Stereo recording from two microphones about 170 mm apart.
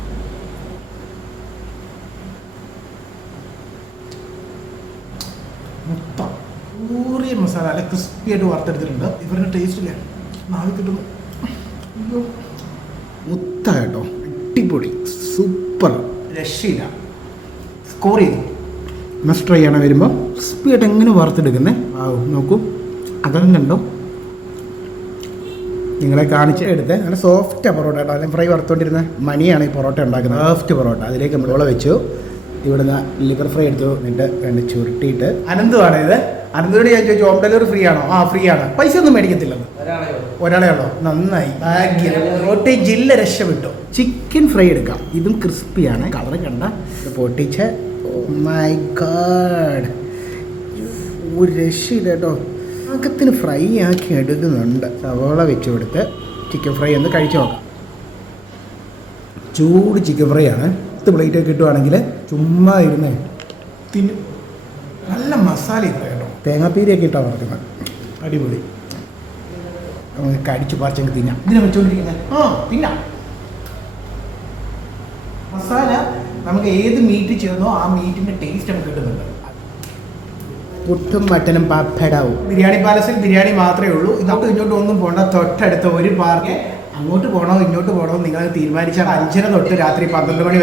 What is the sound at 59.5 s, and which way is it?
A woman's voice, 20° left (ahead or behind).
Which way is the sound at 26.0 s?
10° left (ahead or behind).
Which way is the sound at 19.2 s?
5° left (ahead or behind).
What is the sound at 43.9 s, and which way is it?
A woman's voice, 10° left (ahead or behind).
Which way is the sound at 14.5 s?
5° left (ahead or behind).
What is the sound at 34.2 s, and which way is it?
Speech, 10° left (ahead or behind).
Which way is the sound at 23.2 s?
10° left (ahead or behind).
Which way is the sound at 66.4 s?
15° left (ahead or behind).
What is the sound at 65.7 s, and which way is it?
A woman's voice, 5° right (ahead or behind).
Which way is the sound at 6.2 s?
Centre (ahead or behind).